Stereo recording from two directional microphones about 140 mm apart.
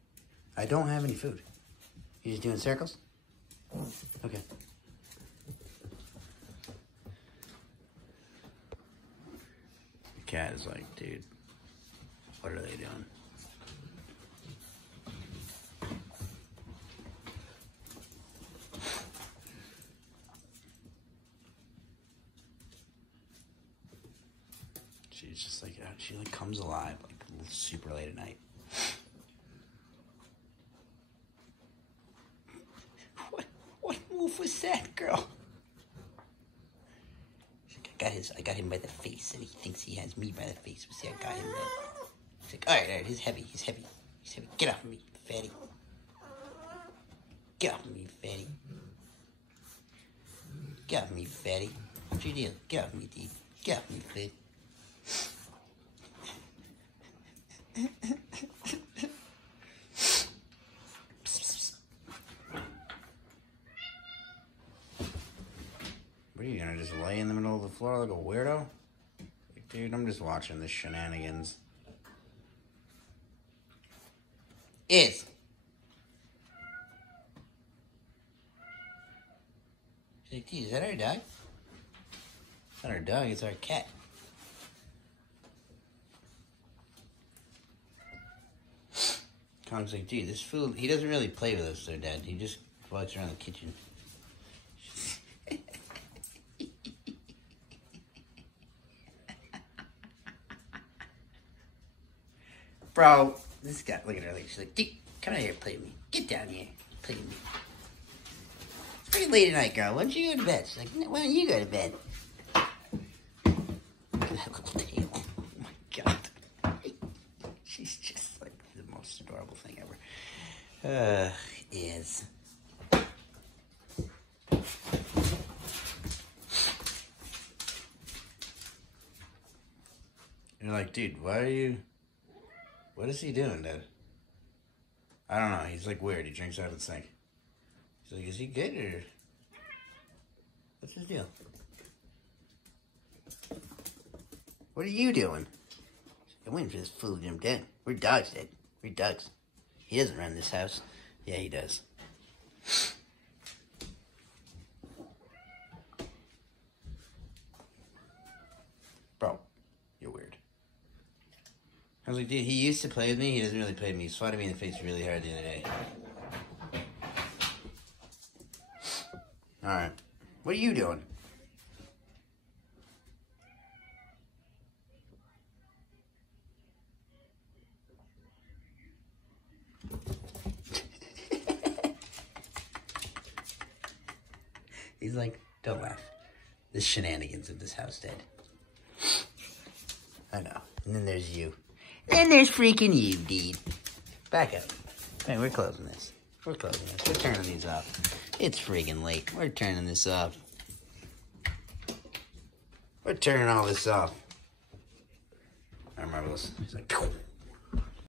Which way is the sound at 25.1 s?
Centre (ahead or behind).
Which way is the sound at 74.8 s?
Centre (ahead or behind).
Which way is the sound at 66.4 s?
10° left (ahead or behind).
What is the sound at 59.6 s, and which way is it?
Snort, centre (ahead or behind).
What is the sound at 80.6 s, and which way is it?
Speech, centre (ahead or behind).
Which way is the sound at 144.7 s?
Centre (ahead or behind).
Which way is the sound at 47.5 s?
Centre (ahead or behind).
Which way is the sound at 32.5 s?
Centre (ahead or behind).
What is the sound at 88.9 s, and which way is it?
Speech, centre (ahead or behind).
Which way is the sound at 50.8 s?
Centre (ahead or behind).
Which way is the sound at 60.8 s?
5° right (ahead or behind).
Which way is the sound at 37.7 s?
Centre (ahead or behind).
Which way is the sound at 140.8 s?
15° left (ahead or behind).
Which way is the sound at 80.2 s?
Centre (ahead or behind).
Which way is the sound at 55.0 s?
Centre (ahead or behind).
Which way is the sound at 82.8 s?
5° left (ahead or behind).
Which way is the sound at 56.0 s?
Centre (ahead or behind).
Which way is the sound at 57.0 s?
Centre (ahead or behind).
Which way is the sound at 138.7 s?
5° left (ahead or behind).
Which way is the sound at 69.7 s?
5° left (ahead or behind).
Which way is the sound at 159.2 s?
Centre (ahead or behind).